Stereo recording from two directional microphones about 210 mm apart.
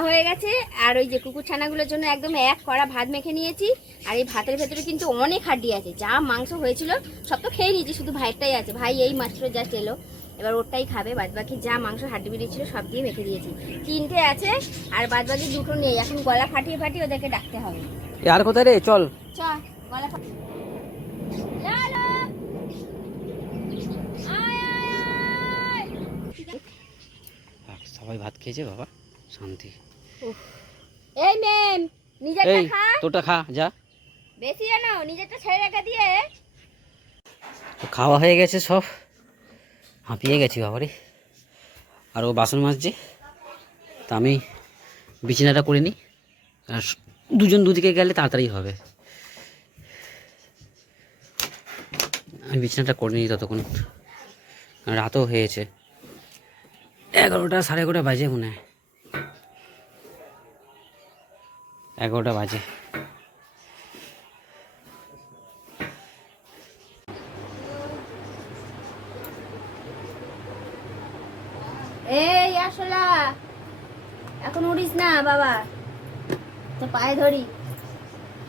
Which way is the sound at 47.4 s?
25° left (ahead or behind).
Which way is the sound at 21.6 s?
25° left (ahead or behind).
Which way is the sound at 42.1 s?
10° left (ahead or behind).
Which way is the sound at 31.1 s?
20° right (ahead or behind).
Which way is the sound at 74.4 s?
10° right (ahead or behind).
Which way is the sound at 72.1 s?
5° right (ahead or behind).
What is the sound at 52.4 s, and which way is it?
Speech, 15° left (ahead or behind).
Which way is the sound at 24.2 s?
30° left (ahead or behind).